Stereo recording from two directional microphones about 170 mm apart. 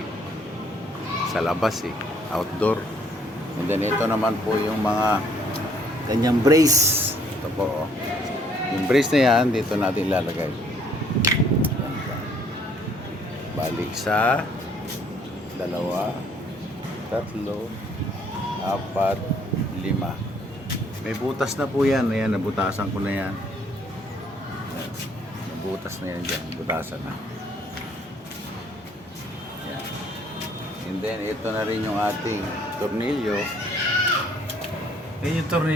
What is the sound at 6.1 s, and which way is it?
Speech, 20° right (ahead or behind).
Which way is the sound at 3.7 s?
15° right (ahead or behind).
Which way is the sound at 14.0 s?
5° left (ahead or behind).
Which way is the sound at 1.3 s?
Centre (ahead or behind).